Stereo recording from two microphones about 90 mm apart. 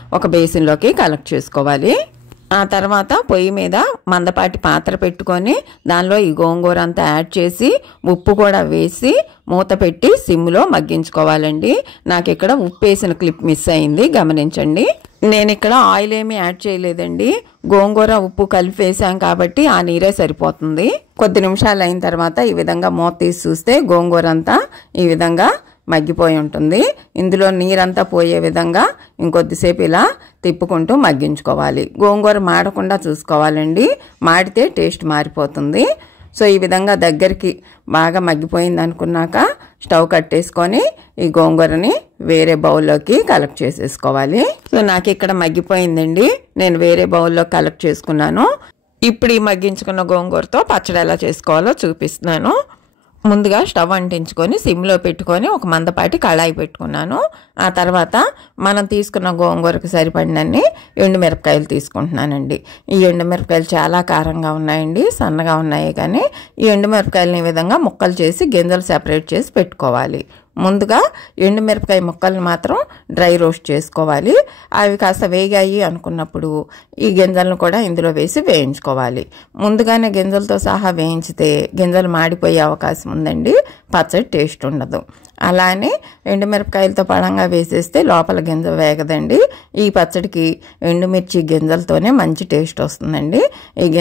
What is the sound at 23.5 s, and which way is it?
A woman's voice, 30° left (ahead or behind).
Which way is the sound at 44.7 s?
60° left (ahead or behind).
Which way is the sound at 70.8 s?
40° left (ahead or behind).